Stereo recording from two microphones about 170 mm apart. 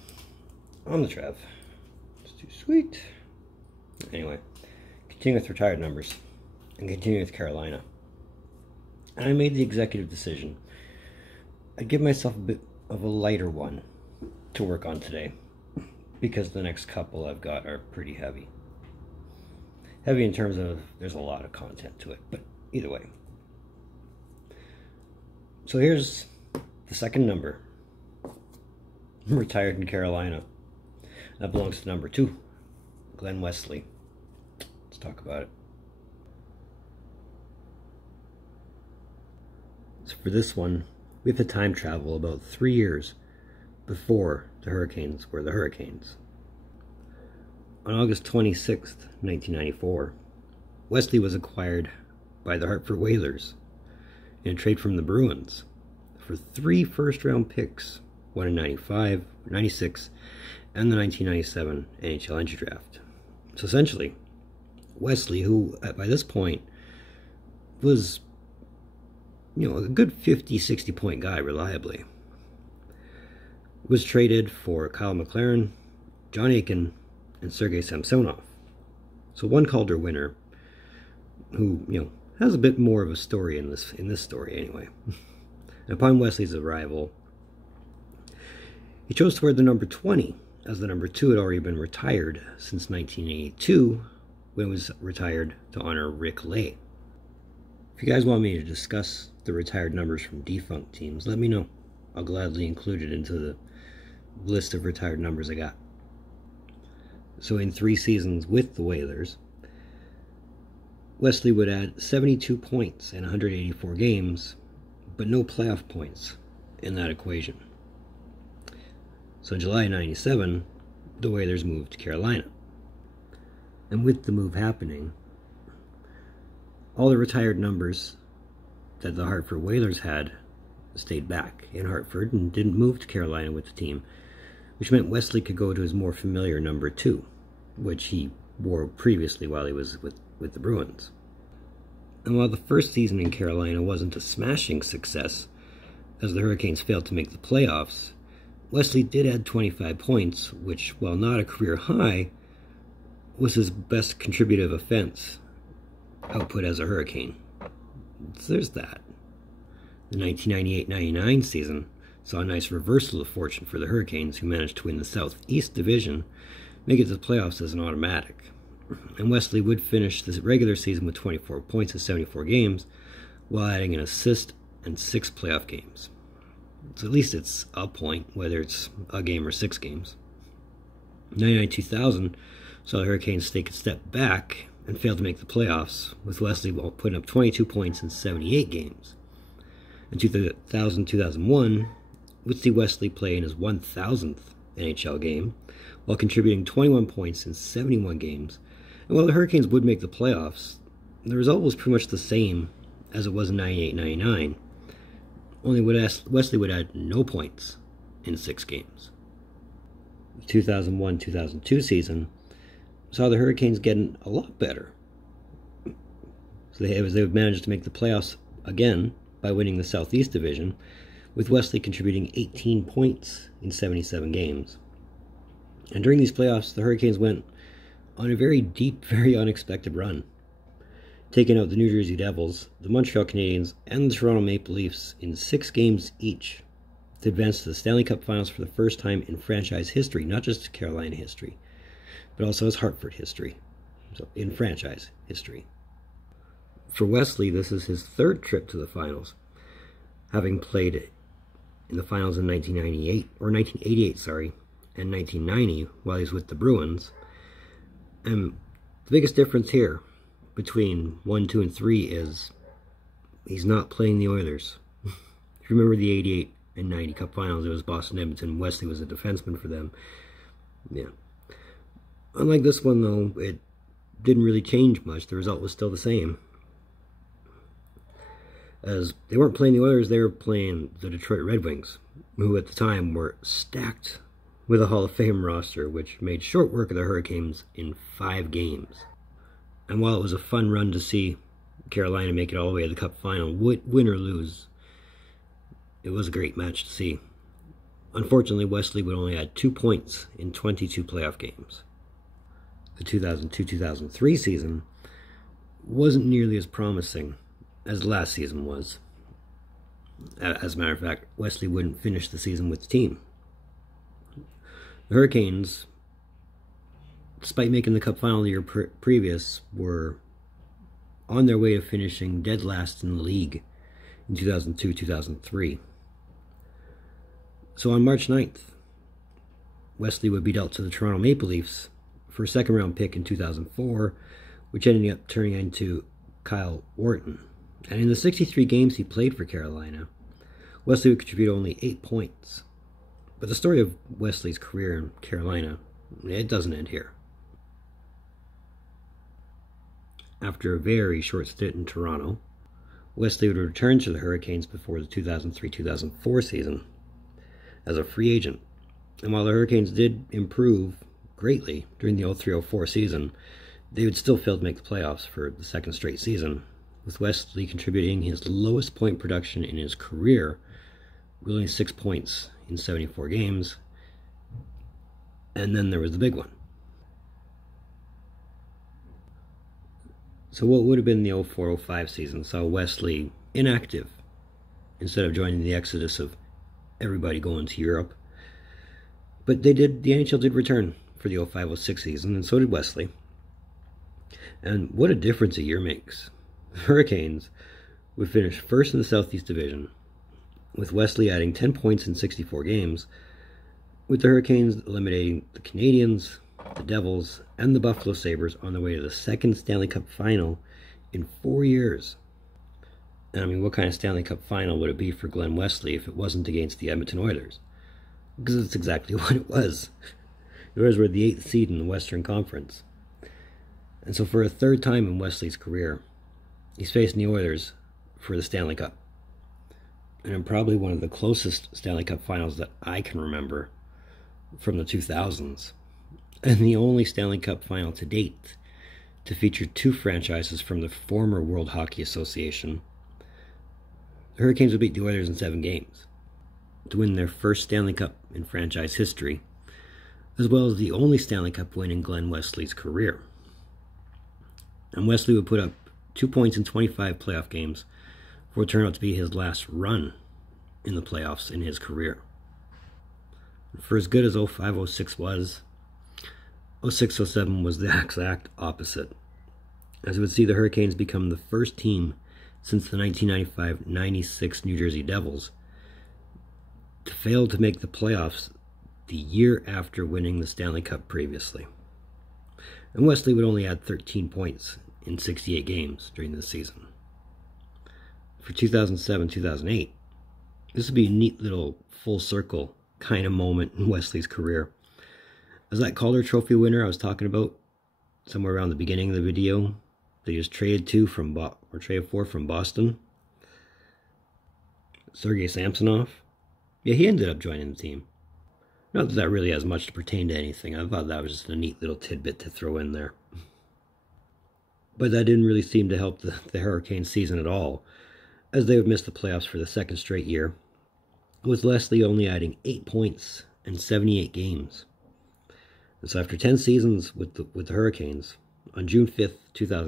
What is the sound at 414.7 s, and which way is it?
Speech, 5° right (ahead or behind).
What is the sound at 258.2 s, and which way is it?
Throat clearing, 5° right (ahead or behind).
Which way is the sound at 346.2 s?
10° right (ahead or behind).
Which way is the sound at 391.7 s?
5° right (ahead or behind).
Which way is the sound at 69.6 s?
10° right (ahead or behind).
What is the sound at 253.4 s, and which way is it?
Speech, 10° right (ahead or behind).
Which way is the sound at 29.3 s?
10° right (ahead or behind).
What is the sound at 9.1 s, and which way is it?
Speech, 10° right (ahead or behind).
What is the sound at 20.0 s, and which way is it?
Speech, 10° right (ahead or behind).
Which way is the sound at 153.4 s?
5° right (ahead or behind).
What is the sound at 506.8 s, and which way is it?
Speech, 5° right (ahead or behind).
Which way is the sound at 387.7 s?
5° right (ahead or behind).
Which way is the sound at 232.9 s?
Centre (ahead or behind).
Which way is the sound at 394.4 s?
5° right (ahead or behind).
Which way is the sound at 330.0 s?
10° right (ahead or behind).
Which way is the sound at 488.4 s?
Centre (ahead or behind).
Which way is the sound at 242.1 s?
5° right (ahead or behind).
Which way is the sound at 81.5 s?
10° right (ahead or behind).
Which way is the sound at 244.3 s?
5° right (ahead or behind).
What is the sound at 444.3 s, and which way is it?
Speech, 5° right (ahead or behind).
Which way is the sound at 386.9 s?
Centre (ahead or behind).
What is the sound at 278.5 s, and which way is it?
Speech, 10° right (ahead or behind).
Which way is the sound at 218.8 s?
Centre (ahead or behind).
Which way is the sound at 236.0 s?
35° right (ahead or behind).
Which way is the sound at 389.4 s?
5° right (ahead or behind).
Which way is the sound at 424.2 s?
10° right (ahead or behind).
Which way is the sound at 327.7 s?
10° right (ahead or behind).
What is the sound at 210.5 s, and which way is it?
Speech, 10° right (ahead or behind).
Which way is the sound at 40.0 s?
15° right (ahead or behind).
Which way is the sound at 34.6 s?
5° right (ahead or behind).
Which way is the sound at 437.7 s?
5° right (ahead or behind).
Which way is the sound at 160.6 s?
40° right (ahead or behind).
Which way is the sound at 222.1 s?
35° right (ahead or behind).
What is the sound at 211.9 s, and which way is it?
Speech, 10° right (ahead or behind).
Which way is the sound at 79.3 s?
10° right (ahead or behind).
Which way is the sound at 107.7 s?
55° left (ahead or behind).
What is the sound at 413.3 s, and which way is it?
Speech, centre (ahead or behind).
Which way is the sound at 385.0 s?
5° right (ahead or behind).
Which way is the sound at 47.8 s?
10° right (ahead or behind).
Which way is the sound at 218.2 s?
35° right (ahead or behind).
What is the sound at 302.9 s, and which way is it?
Speech, 10° right (ahead or behind).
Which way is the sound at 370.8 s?
5° right (ahead or behind).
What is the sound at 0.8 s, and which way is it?
Speech, 5° right (ahead or behind).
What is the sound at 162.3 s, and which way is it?
Speech, 5° right (ahead or behind).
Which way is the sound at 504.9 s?
5° right (ahead or behind).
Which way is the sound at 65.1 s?
10° right (ahead or behind).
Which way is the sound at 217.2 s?
Centre (ahead or behind).